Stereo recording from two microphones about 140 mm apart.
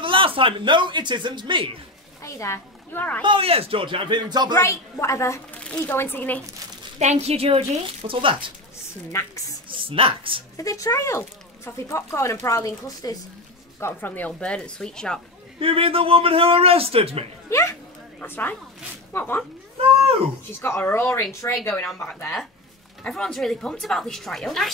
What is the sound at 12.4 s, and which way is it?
A woman's voice, 20° left (ahead or behind).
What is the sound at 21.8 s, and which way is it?
Speech, 5° left (ahead or behind).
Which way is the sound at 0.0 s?
40° right (ahead or behind).